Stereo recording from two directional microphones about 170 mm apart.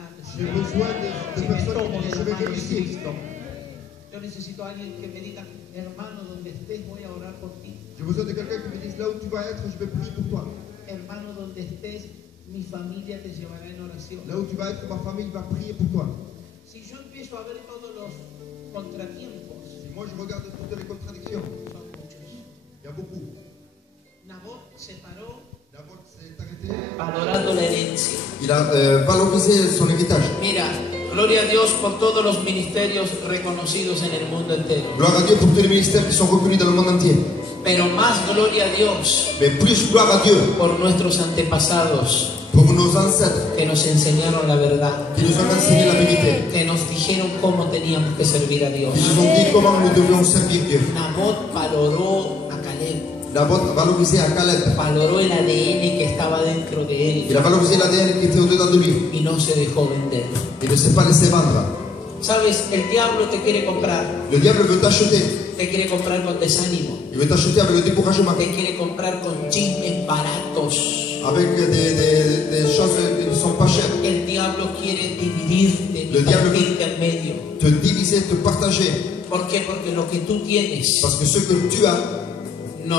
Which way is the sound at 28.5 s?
25° left (ahead or behind).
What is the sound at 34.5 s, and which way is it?
A man's voice, 25° left (ahead or behind).